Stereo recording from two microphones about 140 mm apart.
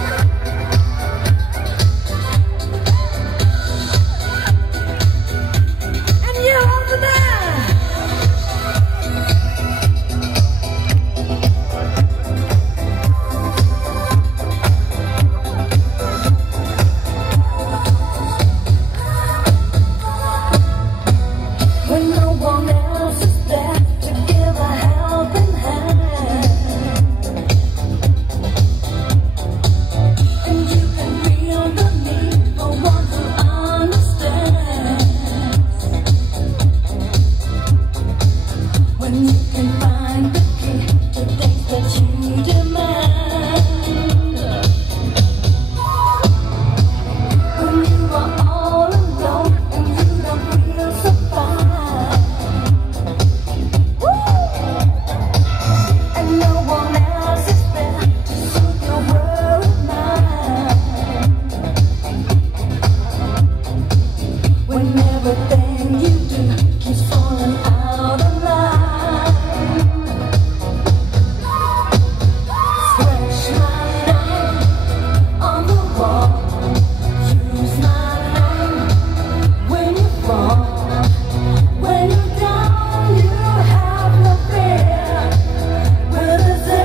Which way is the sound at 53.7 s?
25° right (ahead or behind).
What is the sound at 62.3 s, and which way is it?
Music, 25° right (ahead or behind).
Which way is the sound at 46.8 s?
30° right (ahead or behind).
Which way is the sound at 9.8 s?
90° right.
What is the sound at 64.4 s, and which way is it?
Music, 30° right (ahead or behind).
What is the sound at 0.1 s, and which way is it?
Music, 30° right (ahead or behind).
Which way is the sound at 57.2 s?
20° right (ahead or behind).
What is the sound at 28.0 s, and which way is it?
Music, 35° right (ahead or behind).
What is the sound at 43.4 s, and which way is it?
Music, 35° right (ahead or behind).